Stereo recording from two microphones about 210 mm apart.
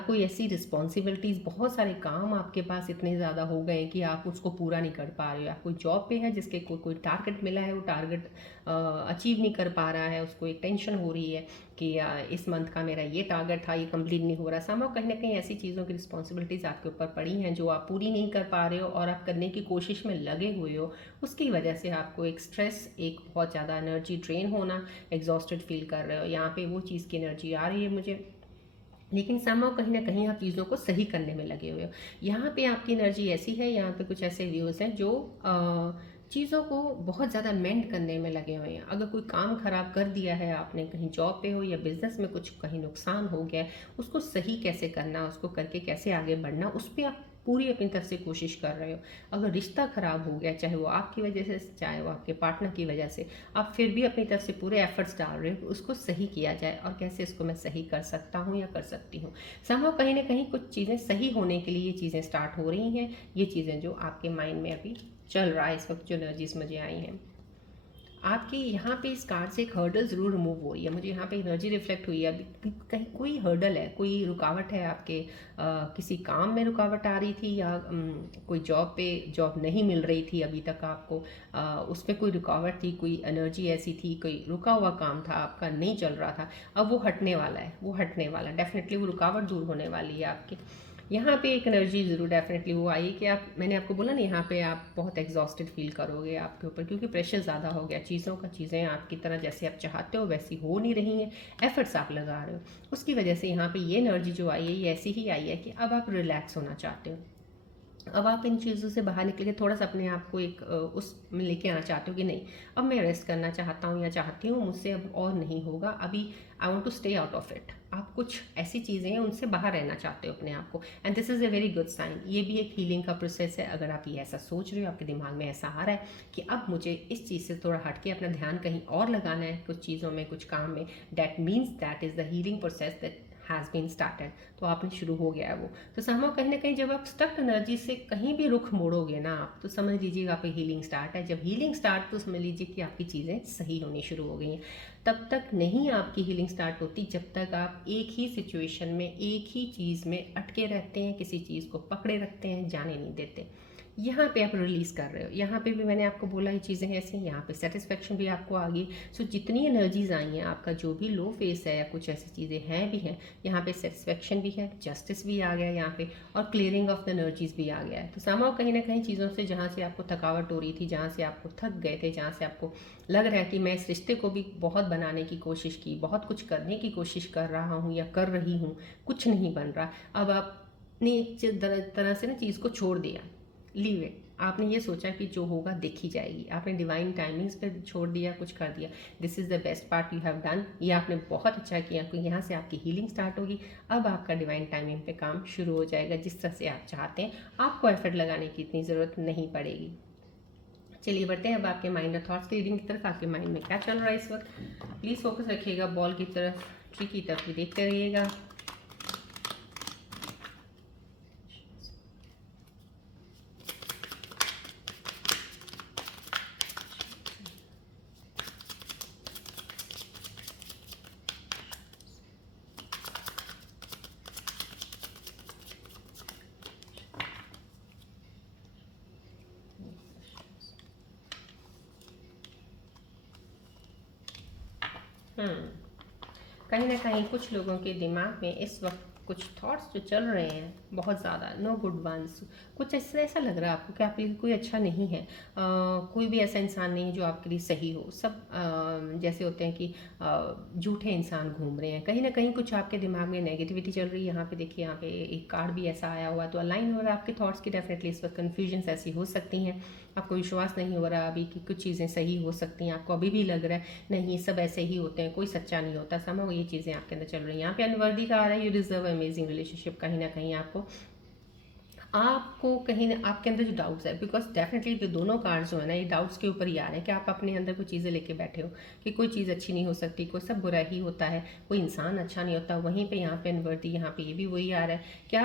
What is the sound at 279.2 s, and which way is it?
A woman's voice, 50° left (ahead or behind).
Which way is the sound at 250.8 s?
50° left (ahead or behind).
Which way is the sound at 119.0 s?
50° left (ahead or behind).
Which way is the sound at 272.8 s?
50° left (ahead or behind).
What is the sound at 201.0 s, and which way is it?
Speech, 50° left (ahead or behind).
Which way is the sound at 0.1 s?
50° left (ahead or behind).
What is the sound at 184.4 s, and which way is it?
A woman's voice, 50° left (ahead or behind).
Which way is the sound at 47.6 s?
50° left (ahead or behind).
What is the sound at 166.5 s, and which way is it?
A woman's voice, 50° left (ahead or behind).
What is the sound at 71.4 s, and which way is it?
Speech, 50° left (ahead or behind).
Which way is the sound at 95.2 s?
50° left (ahead or behind).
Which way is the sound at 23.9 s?
50° left (ahead or behind).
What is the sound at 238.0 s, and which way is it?
A woman's voice, 50° left (ahead or behind).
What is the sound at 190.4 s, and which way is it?
Speech, 50° left (ahead or behind).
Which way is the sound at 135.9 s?
50° left (ahead or behind).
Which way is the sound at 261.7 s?
50° left (ahead or behind).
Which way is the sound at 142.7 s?
50° left (ahead or behind).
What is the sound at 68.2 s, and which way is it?
Speech, 50° left (ahead or behind).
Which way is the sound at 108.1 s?
50° left (ahead or behind).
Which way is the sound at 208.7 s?
15° left (ahead or behind).